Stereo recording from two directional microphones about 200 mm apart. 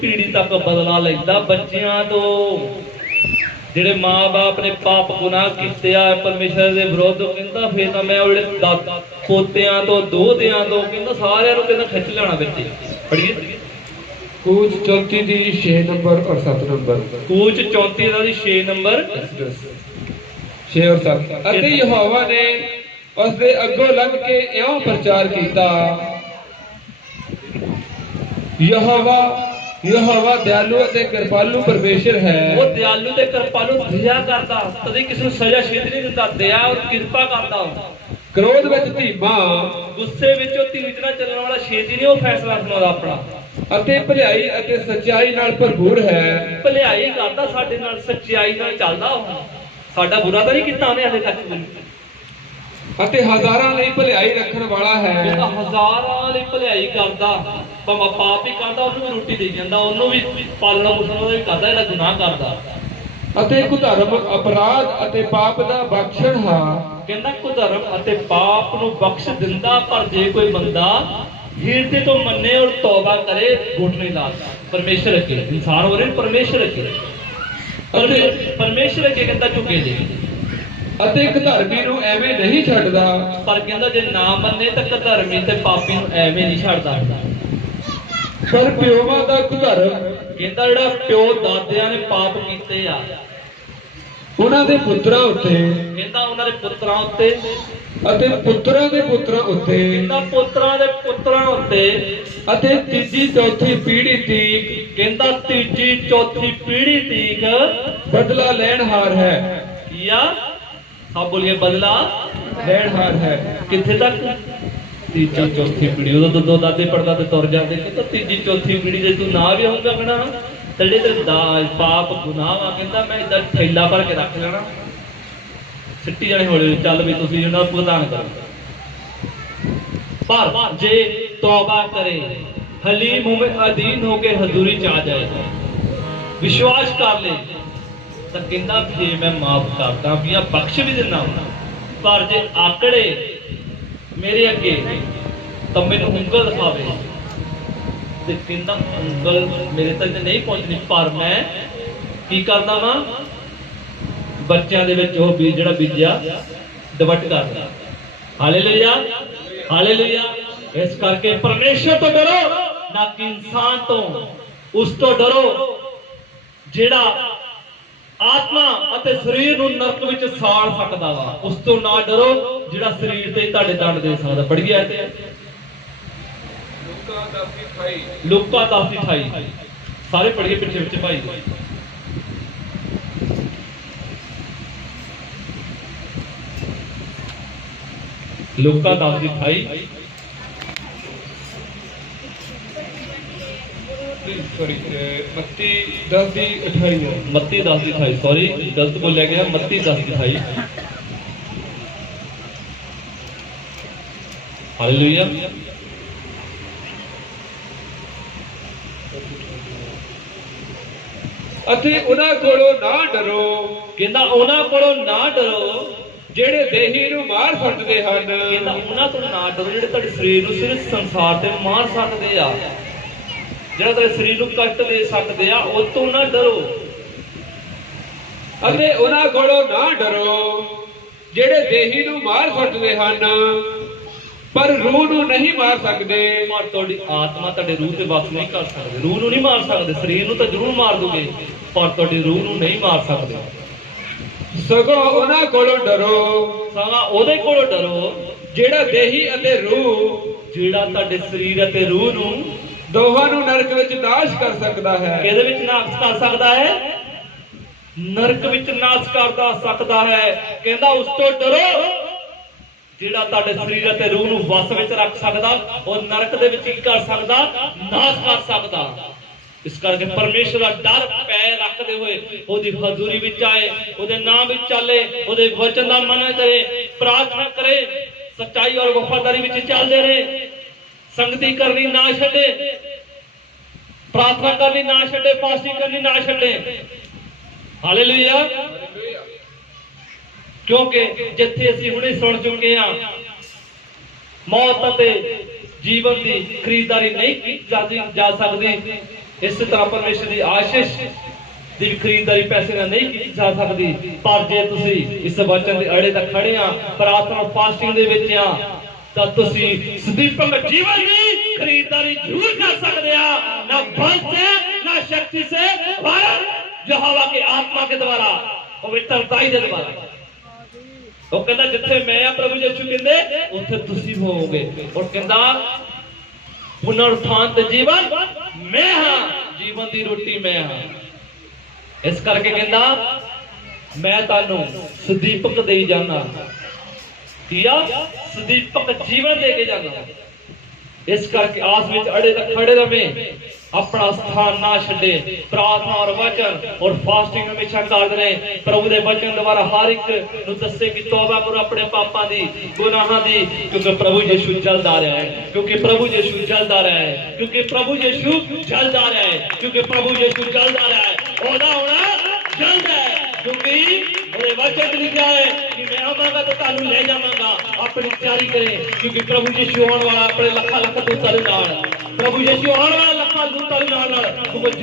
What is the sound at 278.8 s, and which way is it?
A man's voice, 35° right (ahead or behind).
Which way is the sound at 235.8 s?
10° right (ahead or behind).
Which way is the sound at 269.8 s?
35° right (ahead or behind).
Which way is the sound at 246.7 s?
40° right (ahead or behind).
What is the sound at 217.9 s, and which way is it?
Speech, 10° right (ahead or behind).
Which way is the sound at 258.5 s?
40° right (ahead or behind).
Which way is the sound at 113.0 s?
35° right (ahead or behind).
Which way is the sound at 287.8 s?
40° right (ahead or behind).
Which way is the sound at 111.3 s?
35° right (ahead or behind).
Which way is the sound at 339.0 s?
40° right (ahead or behind).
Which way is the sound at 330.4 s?
35° right (ahead or behind).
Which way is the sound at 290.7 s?
40° right (ahead or behind).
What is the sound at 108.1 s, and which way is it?
Music, 35° right (ahead or behind).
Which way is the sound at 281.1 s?
40° right (ahead or behind).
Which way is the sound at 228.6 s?
35° right (ahead or behind).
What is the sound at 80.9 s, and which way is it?
A man's voice, 35° right (ahead or behind).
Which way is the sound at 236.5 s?
35° right (ahead or behind).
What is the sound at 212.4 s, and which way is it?
A man's voice, 35° right (ahead or behind).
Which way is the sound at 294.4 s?
35° right (ahead or behind).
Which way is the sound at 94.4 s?
35° right (ahead or behind).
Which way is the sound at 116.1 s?
35° right (ahead or behind).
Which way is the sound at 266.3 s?
35° right (ahead or behind).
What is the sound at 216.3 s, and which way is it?
Speech, 10° right (ahead or behind).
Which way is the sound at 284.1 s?
40° right (ahead or behind).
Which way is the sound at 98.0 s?
35° right (ahead or behind).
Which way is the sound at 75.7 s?
40° right (ahead or behind).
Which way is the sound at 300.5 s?
35° right (ahead or behind).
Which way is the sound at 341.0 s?
40° right (ahead or behind).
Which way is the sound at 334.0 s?
15° right (ahead or behind).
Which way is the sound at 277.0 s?
40° right (ahead or behind).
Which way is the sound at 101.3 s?
35° right (ahead or behind).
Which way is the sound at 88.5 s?
35° right (ahead or behind).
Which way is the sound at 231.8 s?
35° right (ahead or behind).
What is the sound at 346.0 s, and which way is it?
A man's voice, 40° right (ahead or behind).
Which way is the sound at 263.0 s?
40° right (ahead or behind).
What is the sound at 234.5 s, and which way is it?
A man's voice, 35° right (ahead or behind).